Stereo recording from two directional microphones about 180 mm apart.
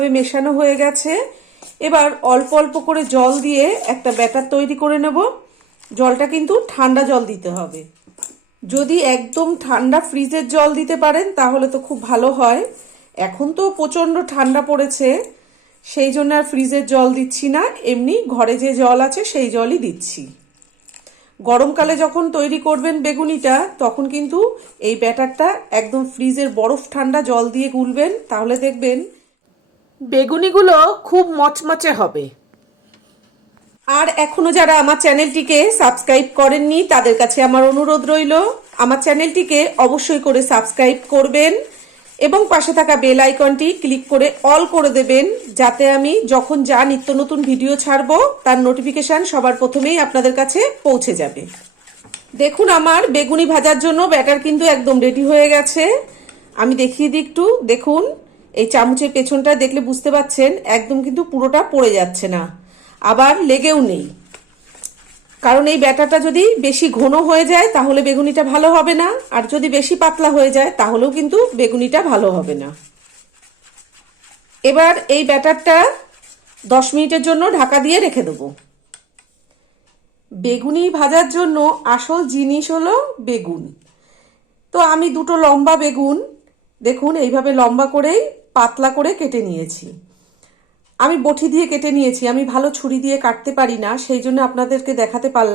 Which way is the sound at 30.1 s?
20° right (ahead or behind).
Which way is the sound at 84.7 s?
35° right (ahead or behind).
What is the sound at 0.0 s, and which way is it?
A woman's voice, 40° right (ahead or behind).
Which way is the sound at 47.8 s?
35° right (ahead or behind).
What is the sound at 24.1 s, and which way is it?
A woman's voice, 35° right (ahead or behind).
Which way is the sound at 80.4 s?
30° right (ahead or behind).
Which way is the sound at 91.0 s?
30° right (ahead or behind).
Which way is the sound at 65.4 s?
40° right (ahead or behind).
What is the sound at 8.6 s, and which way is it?
A woman's voice, 40° right (ahead or behind).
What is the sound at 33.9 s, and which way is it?
A woman's voice, 40° right (ahead or behind).